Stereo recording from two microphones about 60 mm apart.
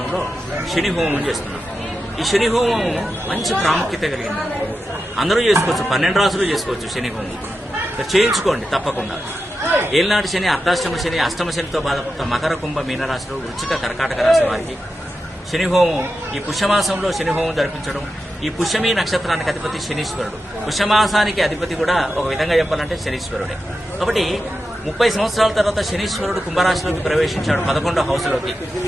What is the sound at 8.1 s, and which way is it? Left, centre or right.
A man's voice, centre.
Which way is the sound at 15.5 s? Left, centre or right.
Centre.